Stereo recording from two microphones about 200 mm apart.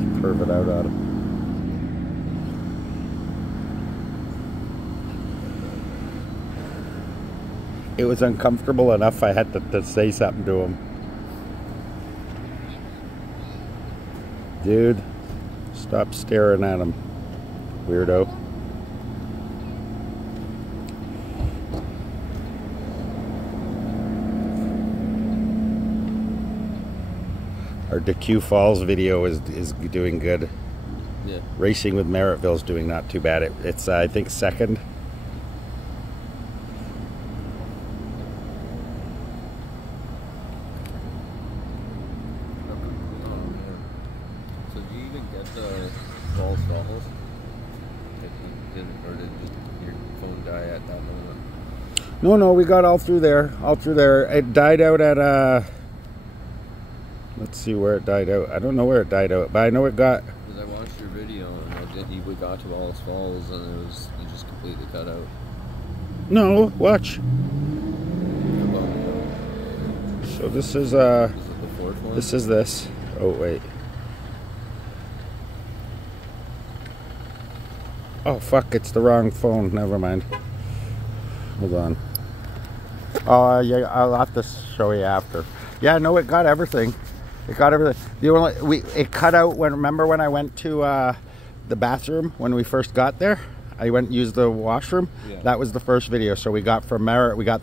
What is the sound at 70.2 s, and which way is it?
Speech, centre (ahead or behind).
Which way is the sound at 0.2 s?
10° left (ahead or behind).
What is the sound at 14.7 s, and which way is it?
Speech, 5° right (ahead or behind).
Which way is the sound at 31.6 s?
Centre (ahead or behind).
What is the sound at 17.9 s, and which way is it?
Speech, 5° right (ahead or behind).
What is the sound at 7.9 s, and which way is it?
Speech, 5° left (ahead or behind).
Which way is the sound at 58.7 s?
Centre (ahead or behind).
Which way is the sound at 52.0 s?
5° left (ahead or behind).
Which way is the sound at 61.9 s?
55° left (ahead or behind).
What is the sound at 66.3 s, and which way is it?
Speech, centre (ahead or behind).